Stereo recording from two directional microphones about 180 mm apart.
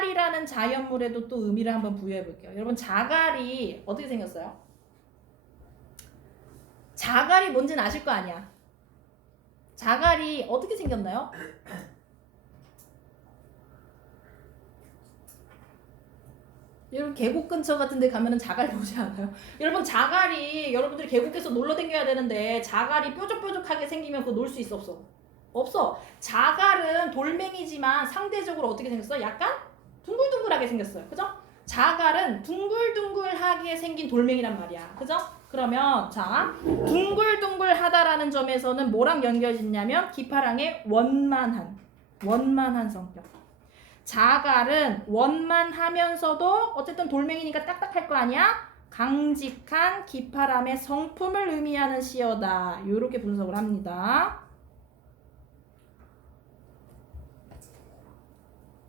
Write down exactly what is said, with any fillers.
자갈이라는 자연물에도 또 의미를 한번 부여해 볼게요. 여러분 자갈이 어떻게 생겼어요? 자갈이 뭔지는 아실 거 아니야. 자갈이 어떻게 생겼나요? 여러분 계곡 근처 같은 데 가면은 자갈 보지 않아요? 여러분 자갈이 여러분들이 계곡에서 놀러 다녀야 되는데 자갈이 뾰족뾰족하게 생기면 그거 놀 수 있어 없어? 없어. 자갈은 돌멩이지만 상대적으로 어떻게 생겼어? 약간 둥글둥글하게 생겼어요. 그죠? 자갈은 둥글둥글하게 생긴 돌멩이란 말이야. 그죠? 그러면 자 둥글둥글하다라는 점에서는 뭐랑 연결짓냐면 기파랑의 원만한 원만한 성격. 자갈은 원만하면서도 어쨌든 돌멩이니까 딱딱할 거 아니야? 강직한 기파람의 성품을 의미하는 시어다. 이렇게 분석을 합니다.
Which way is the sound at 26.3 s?
40° left (ahead or behind).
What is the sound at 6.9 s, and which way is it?
A woman's voice, 45° left (ahead or behind).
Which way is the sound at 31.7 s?
40° left (ahead or behind).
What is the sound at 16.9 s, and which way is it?
A woman's voice, 40° left (ahead or behind).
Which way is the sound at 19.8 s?
40° left (ahead or behind).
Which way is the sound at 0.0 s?
45° left (ahead or behind).